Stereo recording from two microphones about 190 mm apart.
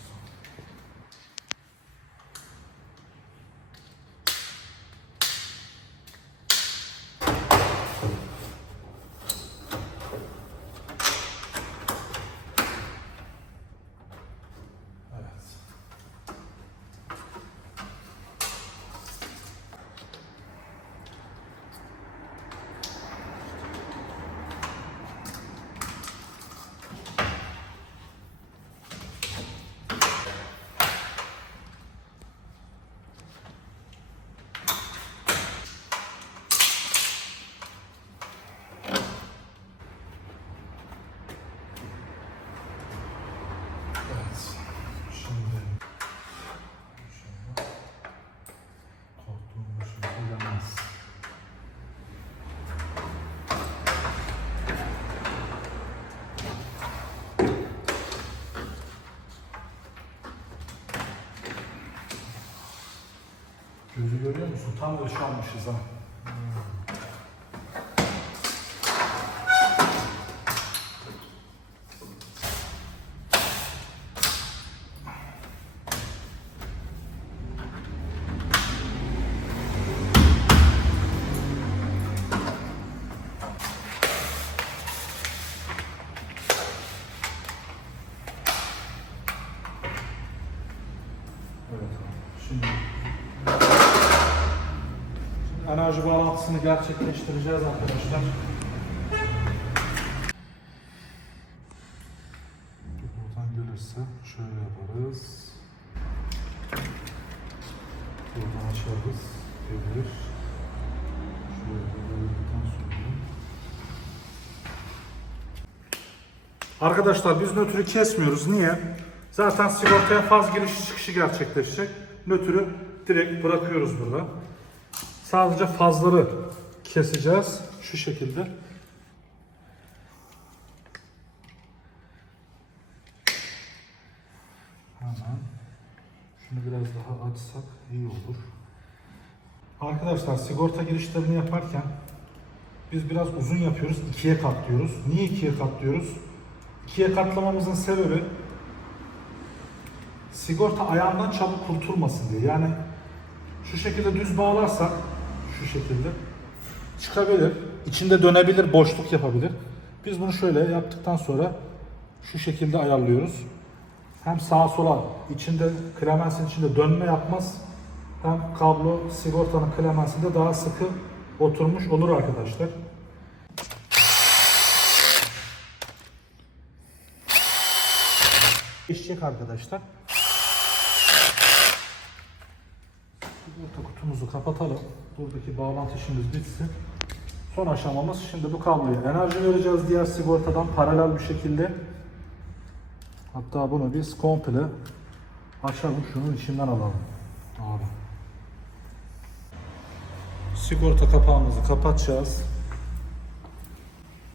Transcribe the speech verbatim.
Gözü görüyor musun? Tam ışanmışız ha. Evet. Şimdi enerji bağlantısını gerçekleştireceğiz arkadaşlar. Buradan gelirse şöyle yaparız. Buradan açarız. Gelir. Şöyle geldikten sonra. Arkadaşlar biz nötrü kesmiyoruz. Niye? Zaten sigortaya faz girişi çıkışı gerçekleşecek. Nötrü direkt bırakıyoruz burada. Sadece fazları keseceğiz. Şu şekilde. Hemen. Şunu biraz daha açsak iyi olur. Arkadaşlar sigorta girişlerini yaparken biz biraz uzun yapıyoruz. ikiye katlıyoruz. Niye ikiye katlıyoruz? ikiye katlamamızın sebebi sigorta ayağından çabuk kurtulmasın diye. Yani şu şekilde düz bağlarsak şu şekilde çıkabilir, içinde dönebilir, boşluk yapabilir. Biz bunu şöyle yaptıktan sonra şu şekilde ayarlıyoruz. Hem sağa sola içinde, klemensin içinde dönme yapmaz, hem kablo sigortanın klemensinde daha sıkı oturmuş olur arkadaşlar. Geçecek arkadaşlar. Sigorta kutumuzu kapatalım. Buradaki bağlantı işimiz bitsin. Son aşamamız şimdi bu kabloya enerji vereceğiz diğer sigortadan paralel bir şekilde. Hatta bunu biz komple açalım, şunun içinden alalım. Abi. Sigorta kapağımızı kapatacağız.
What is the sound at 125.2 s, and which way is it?
Speech, 5° left (ahead or behind).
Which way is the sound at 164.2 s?
15° left (ahead or behind).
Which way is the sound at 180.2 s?
15° left (ahead or behind).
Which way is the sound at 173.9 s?
20° left (ahead or behind).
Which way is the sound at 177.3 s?
20° left (ahead or behind).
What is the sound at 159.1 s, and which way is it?
A man's voice, 30° left (ahead or behind).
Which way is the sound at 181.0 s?
10° left (ahead or behind).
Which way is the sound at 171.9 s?
10° left (ahead or behind).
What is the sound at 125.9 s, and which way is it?
A man's voice, 20° left (ahead or behind).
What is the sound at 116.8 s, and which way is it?
A man's voice, 10° left (ahead or behind).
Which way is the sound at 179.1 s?
25° left (ahead or behind).